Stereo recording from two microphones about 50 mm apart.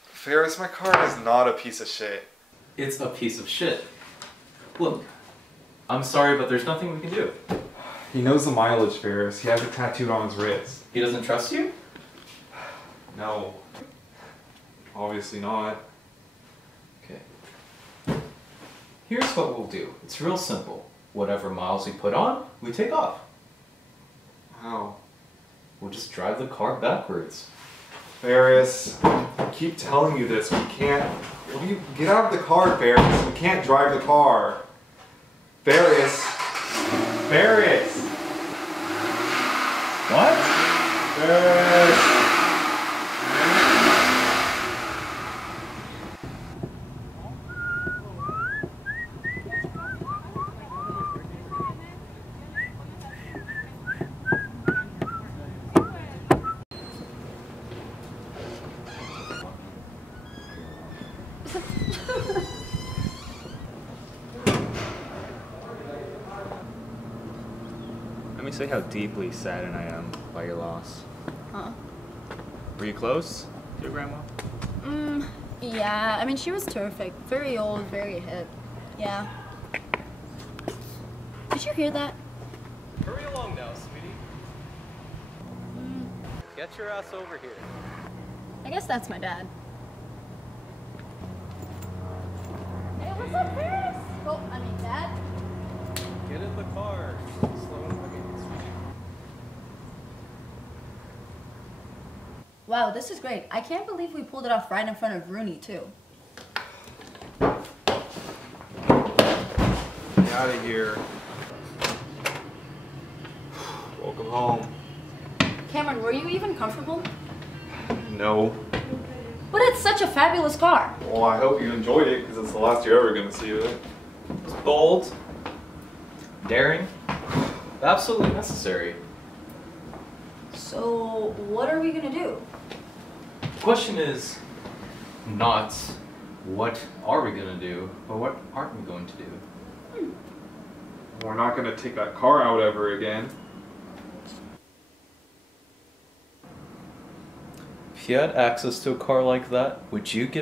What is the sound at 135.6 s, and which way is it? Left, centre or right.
Speech, centre.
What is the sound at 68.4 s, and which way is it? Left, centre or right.
Speech, centre.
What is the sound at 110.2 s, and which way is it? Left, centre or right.
Speech, centre.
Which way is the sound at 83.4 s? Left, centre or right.
Centre.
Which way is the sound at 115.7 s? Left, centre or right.
Centre.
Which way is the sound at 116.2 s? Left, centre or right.
Centre.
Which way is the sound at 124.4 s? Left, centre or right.
Centre.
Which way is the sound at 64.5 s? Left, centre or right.
Centre.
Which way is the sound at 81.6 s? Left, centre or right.
Centre.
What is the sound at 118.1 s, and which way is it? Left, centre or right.
Drawer open or close, centre.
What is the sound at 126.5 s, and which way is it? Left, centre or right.
Speech, centre.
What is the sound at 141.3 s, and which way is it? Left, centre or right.
Speech, centre.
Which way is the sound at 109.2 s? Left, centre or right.
Centre.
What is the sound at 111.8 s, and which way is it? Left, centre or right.
Typewriter, centre.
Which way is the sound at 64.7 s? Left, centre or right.
Centre.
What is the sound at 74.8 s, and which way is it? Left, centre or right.
A woman's voice, centre.